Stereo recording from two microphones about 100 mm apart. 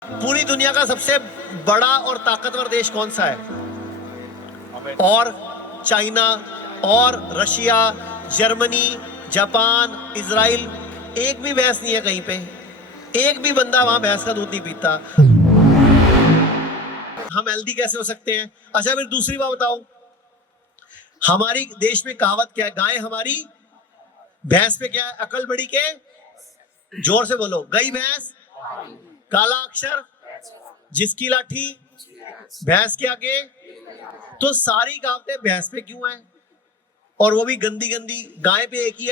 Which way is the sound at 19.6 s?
15° left (ahead or behind).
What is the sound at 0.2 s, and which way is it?
A man's voice, 15° left (ahead or behind).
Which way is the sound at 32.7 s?
15° left (ahead or behind).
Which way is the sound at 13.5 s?
15° left (ahead or behind).